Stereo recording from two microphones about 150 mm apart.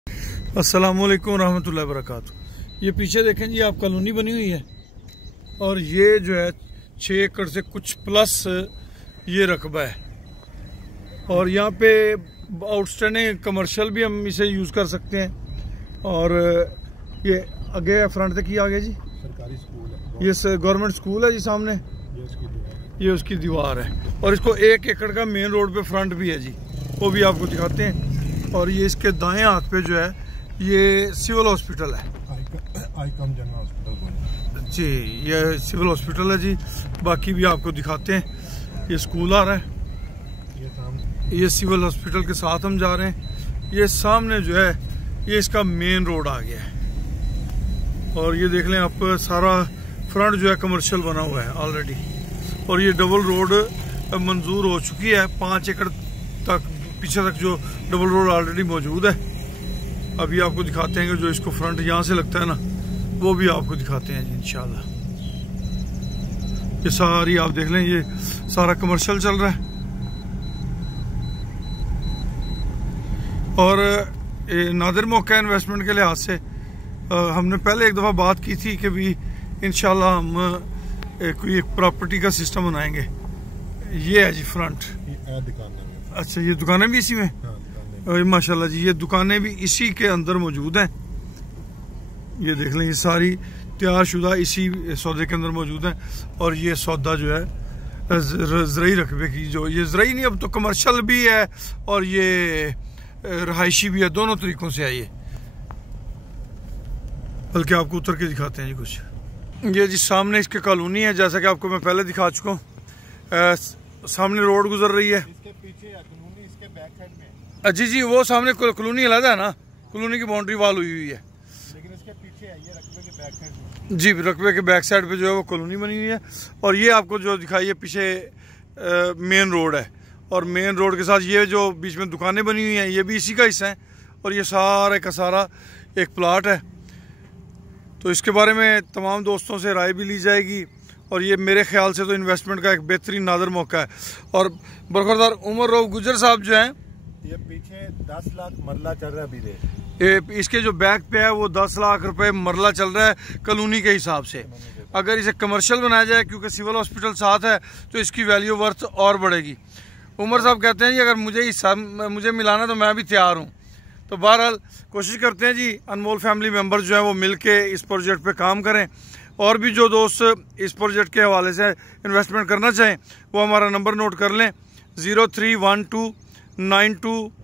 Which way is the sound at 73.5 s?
Centre (ahead or behind).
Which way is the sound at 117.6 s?
5° left (ahead or behind).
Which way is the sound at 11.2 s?
Centre (ahead or behind).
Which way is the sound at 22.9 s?
10° right (ahead or behind).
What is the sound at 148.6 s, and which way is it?
Speech, 20° left (ahead or behind).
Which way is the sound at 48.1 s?
10° left (ahead or behind).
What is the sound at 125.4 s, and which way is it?
A man's voice, 15° left (ahead or behind).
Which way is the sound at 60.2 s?
5° left (ahead or behind).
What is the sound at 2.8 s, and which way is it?
Speech, 40° left (ahead or behind).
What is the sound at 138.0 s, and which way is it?
Speech, 5° left (ahead or behind).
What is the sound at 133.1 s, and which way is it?
Speech, 5° left (ahead or behind).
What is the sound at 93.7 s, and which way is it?
A man's voice, centre (ahead or behind).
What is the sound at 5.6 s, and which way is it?
Speech, 25° left (ahead or behind).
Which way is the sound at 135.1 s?
10° right (ahead or behind).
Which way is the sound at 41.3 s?
15° right (ahead or behind).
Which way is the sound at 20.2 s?
20° right (ahead or behind).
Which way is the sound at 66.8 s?
5° left (ahead or behind).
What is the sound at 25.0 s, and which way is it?
Speech, 20° right (ahead or behind).